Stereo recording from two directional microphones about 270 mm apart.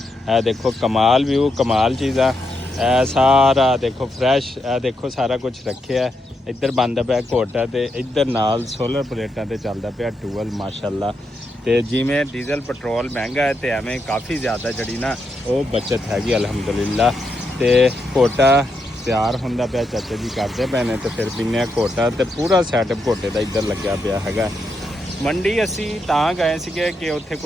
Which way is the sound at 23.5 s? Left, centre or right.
Centre.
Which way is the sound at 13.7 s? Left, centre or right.
Centre.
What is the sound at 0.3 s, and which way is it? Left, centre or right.
Speech, centre.